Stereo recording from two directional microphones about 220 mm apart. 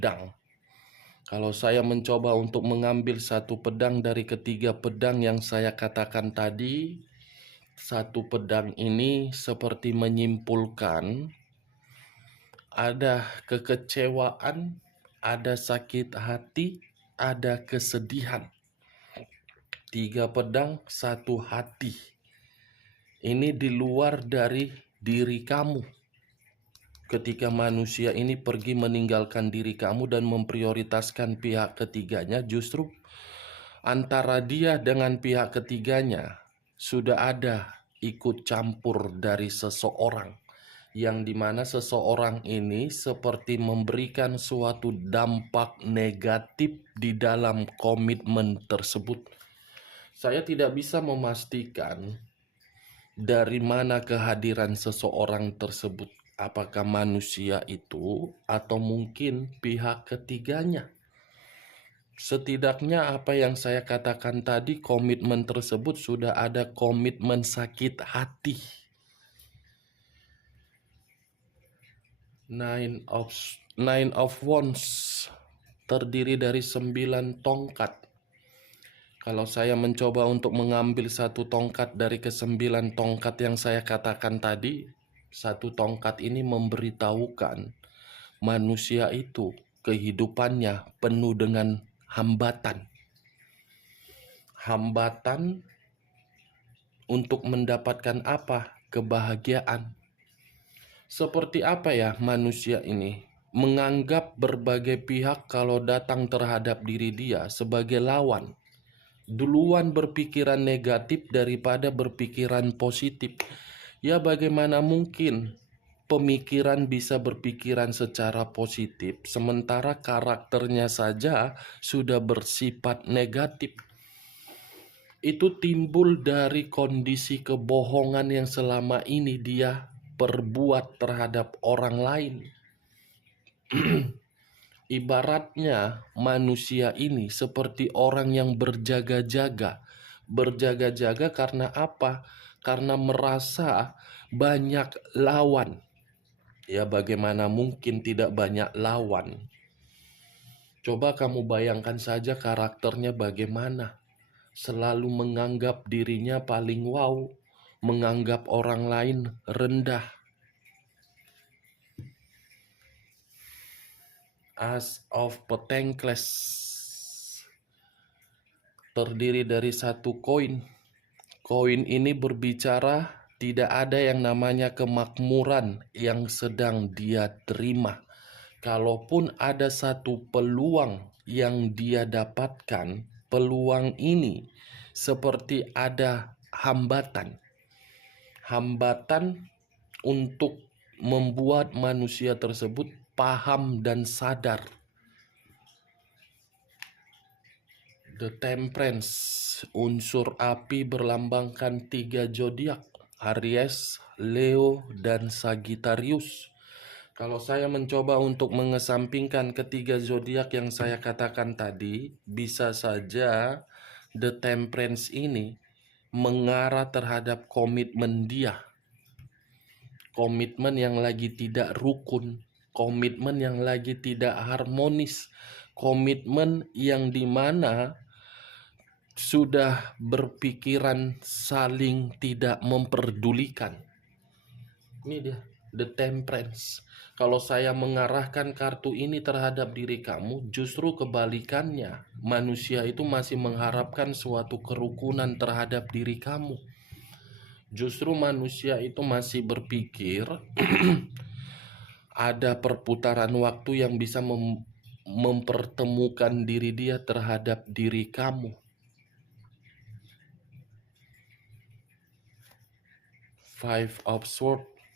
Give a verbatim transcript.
pedang. Kalau saya mencoba untuk mengambil satu pedang dari ketiga pedang yang saya katakan tadi, satu pedang ini seperti menyimpulkan ada kekecewaan, ada sakit hati, ada kesedihan. Tiga pedang, satu hati. Ini di luar dari diri kamu. Ketika manusia ini pergi meninggalkan diri kamu dan memprioritaskan pihak ketiganya, justru antara dia dengan pihak ketiganya sudah ada ikut campur dari seseorang, yang dimana seseorang ini seperti memberikan suatu dampak negatif di dalam komitmen tersebut. Saya tidak bisa memastikan dari mana kehadiran seseorang tersebut. Apakah manusia itu atau mungkin pihak ketiganya. Setidaknya apa yang saya katakan tadi, komitmen tersebut sudah ada komitmen sakit hati. Nine of Nine of Wands terdiri dari sembilan tongkat. Kalau saya mencoba untuk mengambil satu tongkat dari kesembilan tongkat yang saya katakan tadi, satu tongkat ini memberitahukan manusia itu kehidupannya penuh dengan hambatan. Hambatan untuk mendapatkan apa? Kebahagiaan. Seperti apa ya manusia ini? Menganggap berbagai pihak kalau datang terhadap diri dia sebagai lawan. Duluan berpikiran negatif daripada berpikiran positif. Ya, bagaimana mungkin pemikiran bisa berpikiran secara positif sementara karakternya saja sudah bersifat negatif? Itu timbul dari kondisi kebohongan yang selama ini dia perbuat terhadap orang lain. Ibaratnya manusia ini seperti orang yang berjaga-jaga. Berjaga-jaga karena apa? Karena merasa banyak lawan. Ya, bagaimana mungkin tidak banyak lawan? Coba kamu bayangkan saja karakternya bagaimana. Selalu menganggap dirinya paling wow, menganggap orang lain rendah. As of Pentacles terdiri dari satu koin. Koin ini berbicara tidak ada yang namanya kemakmuran yang sedang dia terima. Kalaupun ada satu peluang yang dia dapatkan, peluang ini seperti ada hambatan. Hambatan untuk membuat manusia tersebut paham dan sadar. The Temperance, unsur api berlambangkan tiga zodiak, Aries, Leo, dan Sagittarius. Kalau saya mencoba untuk mengesampingkan ketiga zodiak yang saya katakan tadi, bisa saja The Temperance ini mengarah terhadap komitmen dia. Komitmen yang lagi tidak rukun, komitmen yang lagi tidak harmonis, komitmen yang dimana sudah berpikiran saling tidak memperdulikan. Ini dia, The Temperance. Kalau saya mengarahkan kartu ini terhadap diri kamu, justru kebalikannya. Manusia itu masih mengharapkan suatu kerukunan terhadap diri kamu. Justru manusia itu masih berpikir ada perputaran waktu yang bisa mem mempertemukan diri dia terhadap diri kamu. Five of Swords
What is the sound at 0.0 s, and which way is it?
Speech, 45° right (ahead or behind).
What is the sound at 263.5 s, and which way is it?
Speech, 45° right (ahead or behind).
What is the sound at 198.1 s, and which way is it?
Speech, 45° right (ahead or behind).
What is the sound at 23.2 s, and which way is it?
Speech, 45° right (ahead or behind).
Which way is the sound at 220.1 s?
40° right (ahead or behind).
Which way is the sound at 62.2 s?
45° right (ahead or behind).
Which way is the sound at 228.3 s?
50° right (ahead or behind).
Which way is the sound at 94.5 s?
40° right (ahead or behind).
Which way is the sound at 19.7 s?
45° right (ahead or behind).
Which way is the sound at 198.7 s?
50° right (ahead or behind).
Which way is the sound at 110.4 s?
45° right (ahead or behind).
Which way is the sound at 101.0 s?
40° right (ahead or behind).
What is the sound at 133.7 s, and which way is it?
Throat clearing, 40° right (ahead or behind).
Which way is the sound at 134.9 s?
40° right (ahead or behind).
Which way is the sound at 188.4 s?
45° right (ahead or behind).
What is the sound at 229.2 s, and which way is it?
Speech, 45° right (ahead or behind).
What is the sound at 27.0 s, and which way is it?
Speech, 45° right (ahead or behind).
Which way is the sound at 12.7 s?
50° right (ahead or behind).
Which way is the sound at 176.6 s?
45° right (ahead or behind).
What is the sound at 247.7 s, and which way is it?
Speech, 35° right (ahead or behind).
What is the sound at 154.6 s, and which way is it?
Speech, 40° right (ahead or behind).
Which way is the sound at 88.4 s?
50° right (ahead or behind).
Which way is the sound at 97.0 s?
40° right (ahead or behind).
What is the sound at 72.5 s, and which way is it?
Speech, 45° right (ahead or behind).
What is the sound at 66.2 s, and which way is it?
Speech, 45° right (ahead or behind).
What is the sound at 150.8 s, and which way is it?
Speech, 40° right (ahead or behind).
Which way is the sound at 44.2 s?
45° right (ahead or behind).